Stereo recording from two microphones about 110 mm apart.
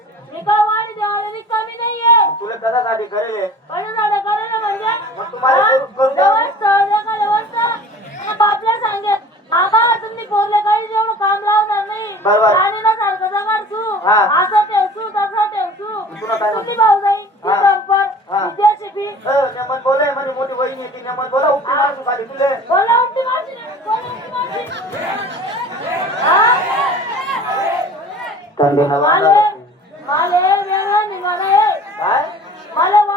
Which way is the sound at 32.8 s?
30° left (ahead or behind).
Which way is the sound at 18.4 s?
30° left (ahead or behind).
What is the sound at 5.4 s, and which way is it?
A woman's voice, 35° left (ahead or behind).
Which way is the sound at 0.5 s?
30° left (ahead or behind).